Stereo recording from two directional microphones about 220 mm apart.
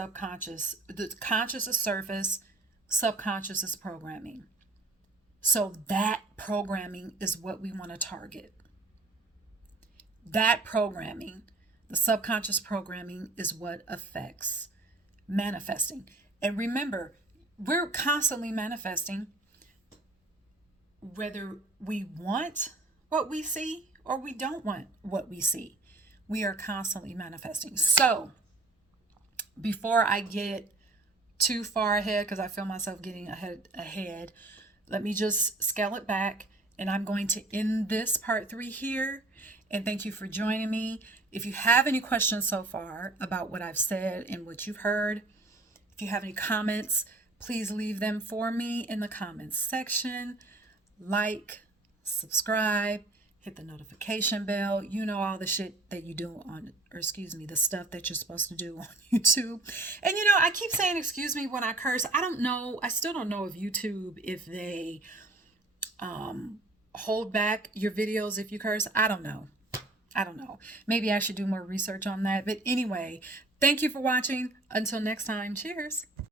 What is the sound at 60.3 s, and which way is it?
Speech, 35° right (ahead or behind).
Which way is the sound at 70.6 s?
10° left (ahead or behind).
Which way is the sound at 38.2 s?
10° left (ahead or behind).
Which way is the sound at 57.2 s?
10° left (ahead or behind).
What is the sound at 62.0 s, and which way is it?
Speech, 10° left (ahead or behind).